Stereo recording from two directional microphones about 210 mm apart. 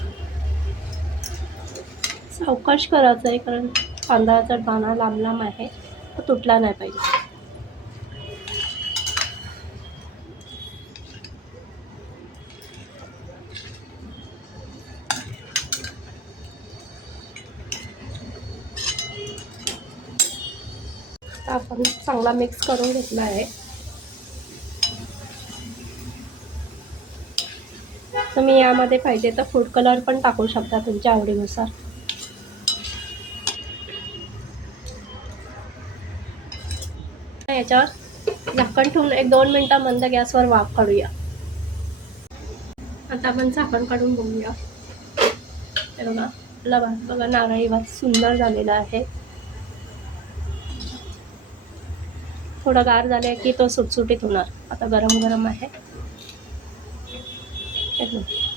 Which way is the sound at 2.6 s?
30° right (ahead or behind).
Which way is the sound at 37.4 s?
40° right (ahead or behind).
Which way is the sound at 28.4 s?
30° right (ahead or behind).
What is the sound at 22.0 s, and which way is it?
Dishes, 10° right (ahead or behind).